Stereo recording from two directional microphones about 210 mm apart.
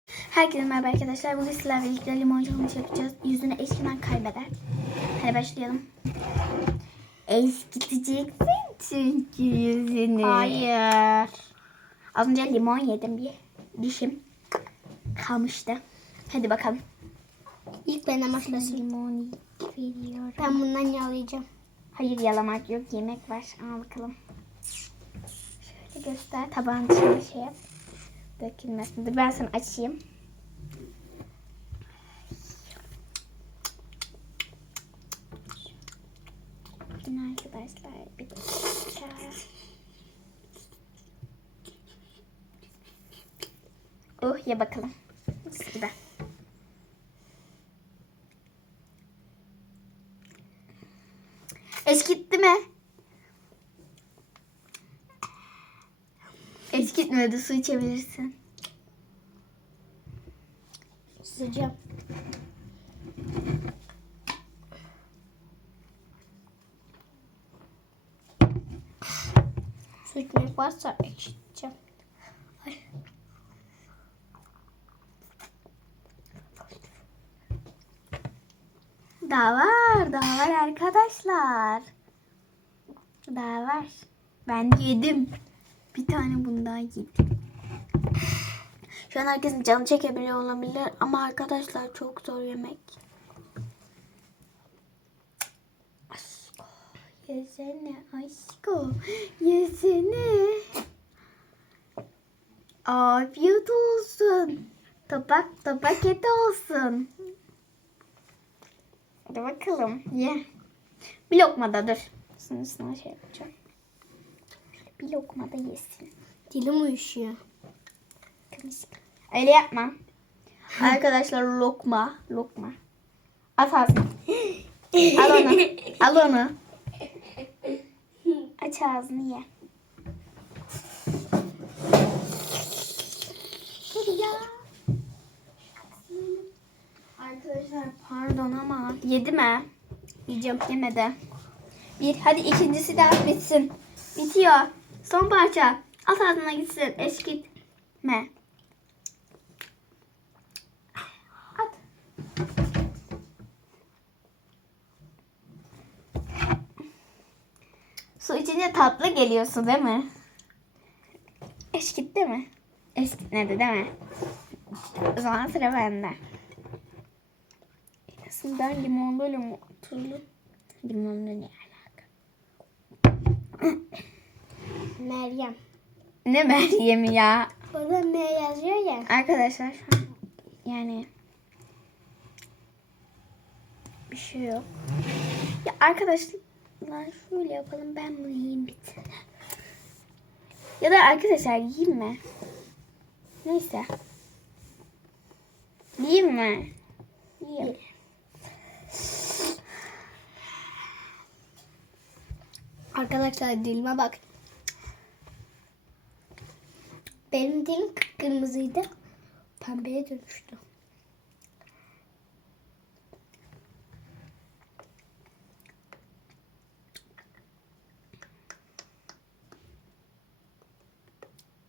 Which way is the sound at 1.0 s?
Centre (ahead or behind).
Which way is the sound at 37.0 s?
Centre (ahead or behind).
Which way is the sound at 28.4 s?
Centre (ahead or behind).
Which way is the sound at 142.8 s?
15° left (ahead or behind).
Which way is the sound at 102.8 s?
5° left (ahead or behind).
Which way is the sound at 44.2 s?
5° left (ahead or behind).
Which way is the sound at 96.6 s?
Centre (ahead or behind).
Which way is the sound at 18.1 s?
20° right (ahead or behind).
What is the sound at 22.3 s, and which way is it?
Speech, 5° left (ahead or behind).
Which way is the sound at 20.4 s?
15° right (ahead or behind).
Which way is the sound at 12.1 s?
5° right (ahead or behind).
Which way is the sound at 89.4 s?
5° left (ahead or behind).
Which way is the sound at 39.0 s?
Centre (ahead or behind).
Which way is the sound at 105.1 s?
Centre (ahead or behind).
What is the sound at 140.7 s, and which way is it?
A woman's voice, 5° left (ahead or behind).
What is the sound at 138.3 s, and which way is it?
A child's voice, 15° left (ahead or behind).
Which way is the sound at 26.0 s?
5° right (ahead or behind).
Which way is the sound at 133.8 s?
5° left (ahead or behind).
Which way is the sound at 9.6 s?
10° right (ahead or behind).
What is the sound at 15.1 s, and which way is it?
A woman's voice, 5° left (ahead or behind).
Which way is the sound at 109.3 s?
Centre (ahead or behind).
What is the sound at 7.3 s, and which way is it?
A woman's voice, centre (ahead or behind).